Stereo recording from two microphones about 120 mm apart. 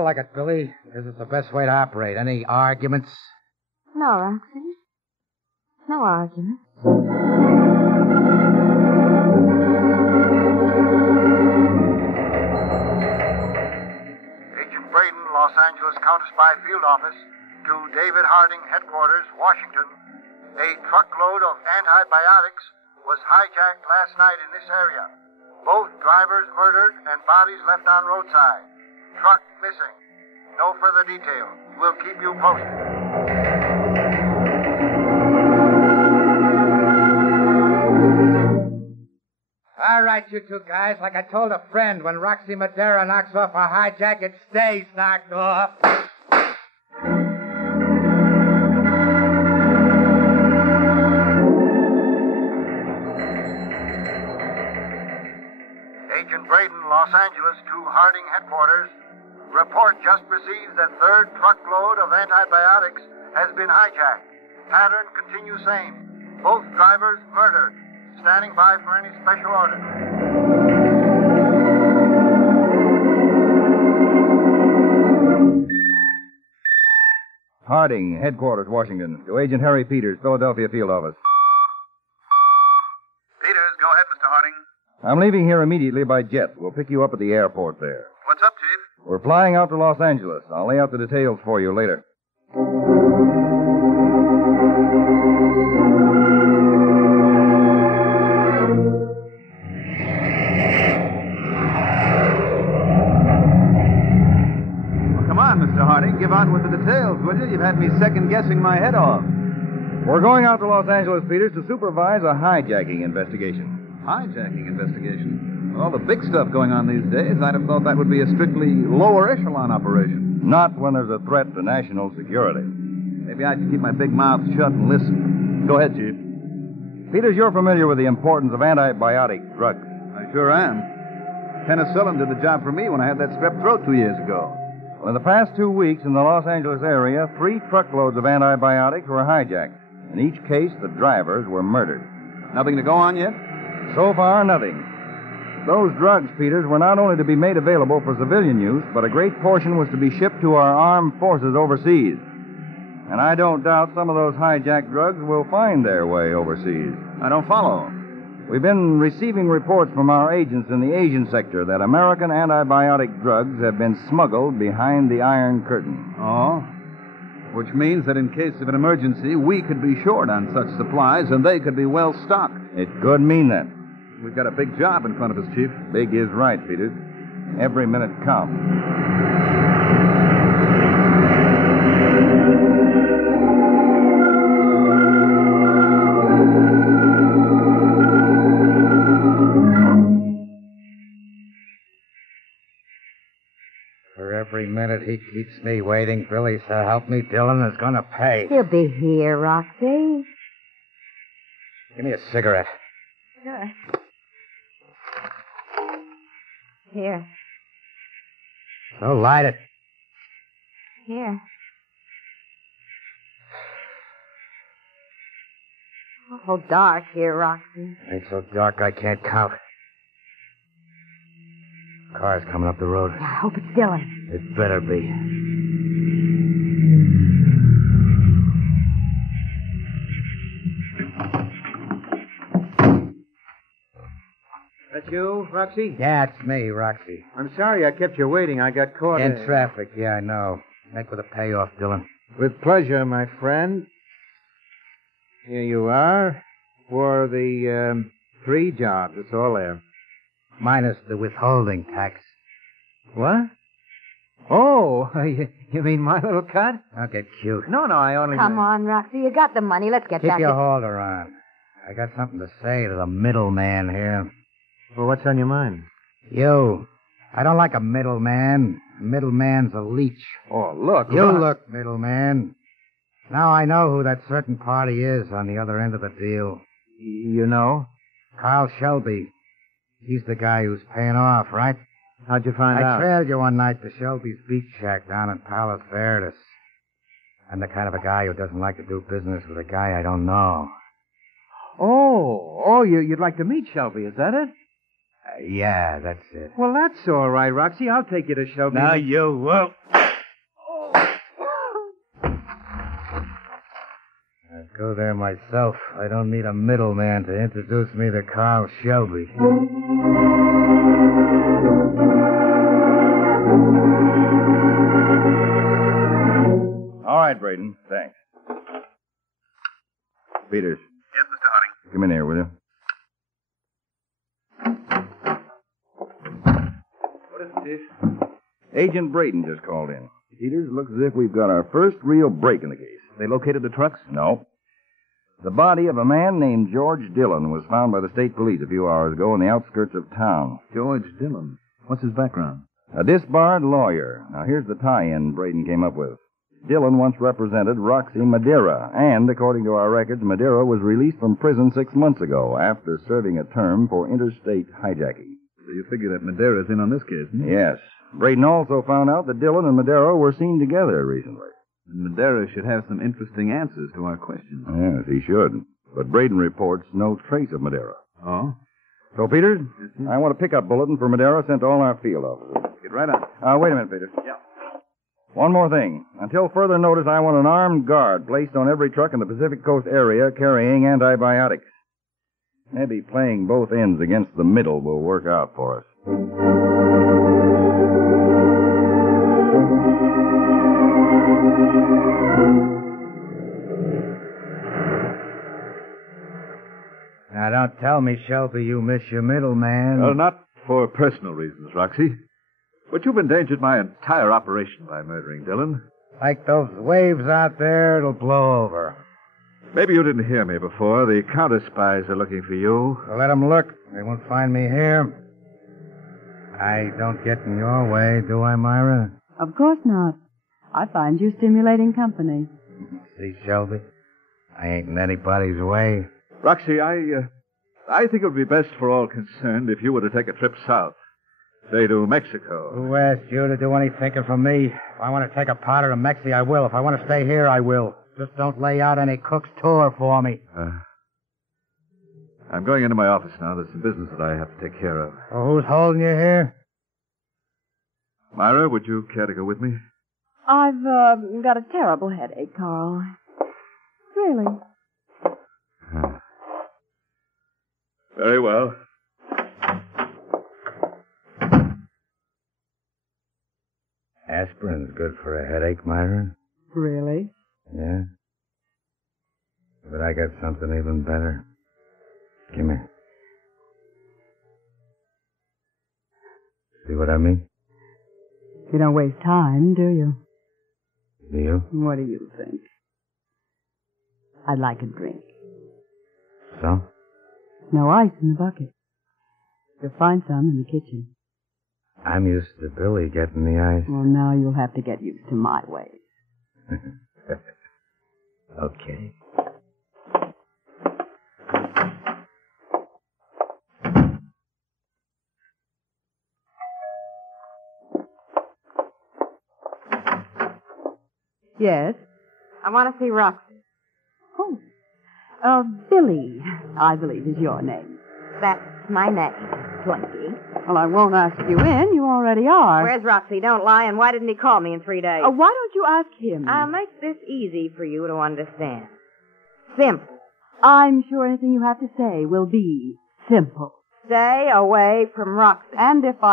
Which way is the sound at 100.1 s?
45° right (ahead or behind).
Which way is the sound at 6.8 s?
45° right (ahead or behind).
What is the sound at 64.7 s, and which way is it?
A man's voice, 45° right (ahead or behind).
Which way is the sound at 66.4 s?
45° right (ahead or behind).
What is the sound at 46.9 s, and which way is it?
Organ, 45° right (ahead or behind).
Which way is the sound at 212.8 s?
40° right (ahead or behind).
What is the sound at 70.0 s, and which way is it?
Organ, 45° right (ahead or behind).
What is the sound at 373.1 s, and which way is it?
A man's voice, 40° right (ahead or behind).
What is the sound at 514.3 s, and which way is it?
Dog, 40° right (ahead or behind).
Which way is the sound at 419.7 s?
40° right (ahead or behind).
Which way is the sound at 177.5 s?
45° right (ahead or behind).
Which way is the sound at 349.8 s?
40° right (ahead or behind).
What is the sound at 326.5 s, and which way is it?
A man's voice, 45° right (ahead or behind).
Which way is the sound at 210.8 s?
45° right (ahead or behind).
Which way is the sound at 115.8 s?
40° right (ahead or behind).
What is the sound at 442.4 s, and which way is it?
Speech, 40° right (ahead or behind).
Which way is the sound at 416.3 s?
40° right (ahead or behind).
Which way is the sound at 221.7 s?
45° right (ahead or behind).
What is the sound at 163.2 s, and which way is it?
A man's voice, 40° right (ahead or behind).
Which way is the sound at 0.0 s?
45° right (ahead or behind).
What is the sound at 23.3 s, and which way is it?
A man's voice, 45° right (ahead or behind).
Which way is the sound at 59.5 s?
45° right (ahead or behind).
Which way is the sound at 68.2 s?
45° right (ahead or behind).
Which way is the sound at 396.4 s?
40° right (ahead or behind).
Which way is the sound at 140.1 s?
45° right (ahead or behind).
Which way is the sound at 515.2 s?
40° right (ahead or behind).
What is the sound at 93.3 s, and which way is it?
Organ, 45° right (ahead or behind).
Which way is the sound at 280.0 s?
45° right (ahead or behind).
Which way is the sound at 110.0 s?
45° right (ahead or behind).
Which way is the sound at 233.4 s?
45° right (ahead or behind).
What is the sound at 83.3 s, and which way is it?
Speech, 45° right (ahead or behind).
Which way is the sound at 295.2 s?
45° right (ahead or behind).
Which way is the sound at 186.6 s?
40° right (ahead or behind).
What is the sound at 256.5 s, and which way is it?
Speech, 40° right (ahead or behind).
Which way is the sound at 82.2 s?
45° right (ahead or behind).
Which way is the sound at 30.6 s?
45° right (ahead or behind).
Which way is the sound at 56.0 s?
45° right (ahead or behind).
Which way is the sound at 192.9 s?
40° right (ahead or behind).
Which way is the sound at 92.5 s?
45° right (ahead or behind).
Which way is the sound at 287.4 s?
45° right (ahead or behind).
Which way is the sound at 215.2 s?
45° right (ahead or behind).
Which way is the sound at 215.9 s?
45° right (ahead or behind).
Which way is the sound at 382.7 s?
40° right (ahead or behind).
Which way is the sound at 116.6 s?
45° right (ahead or behind).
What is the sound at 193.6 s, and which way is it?
Speech, 45° right (ahead or behind).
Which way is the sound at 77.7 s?
45° right (ahead or behind).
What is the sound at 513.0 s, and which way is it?
A woman's voice, 40° right (ahead or behind).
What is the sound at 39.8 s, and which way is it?
A man's voice, 45° right (ahead or behind).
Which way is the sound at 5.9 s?
45° right (ahead or behind).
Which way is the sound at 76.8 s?
45° right (ahead or behind).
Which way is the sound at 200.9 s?
40° right (ahead or behind).